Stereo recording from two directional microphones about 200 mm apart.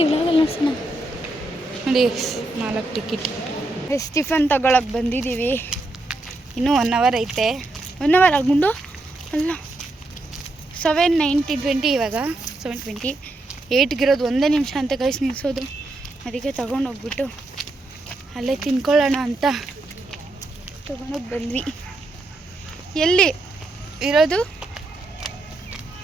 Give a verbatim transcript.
ನೋಡಿ ನಾಲ್ಕು ticket. Tiffin ತಗೊಳಕ್ಕೆ ಬಂದಿದ್ದೀವಿ. ಇನ್ನೂ ಒನ್ ಅವರ್ ಐತೆ. ಒನ್ ಅವರ್ ಆಗುಂಡು ಅಲ್ಲ ಸೆವೆನ್ ನೈಂಟಿ ಟ್ವೆಂಟಿ ಇವಾಗ ಸೆವೆನ್ ಟ್ವೆಂಟಿ ಏಯ್ಟ್ಗಿರೋದು ಒಂದೇ ನಿಮಿಷ ಅಂತ ಕೈಸ್ ನಿಲ್ಲಿಸೋದು. ಅದಕ್ಕೆ ತೊಗೊಂಡೋಗ್ಬಿಟ್ಟು ಅಲ್ಲೇ ತಿನ್ಕೊಳ್ಳೋಣ ಅಂತ ತೊಗೊಂಡೋಗಿ ಬಂದ್ವಿ. ಎಲ್ಲಿ ಇರೋದು?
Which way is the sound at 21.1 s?
5° left (ahead or behind).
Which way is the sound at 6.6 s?
Centre (ahead or behind).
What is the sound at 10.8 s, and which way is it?
A woman's voice, centre (ahead or behind).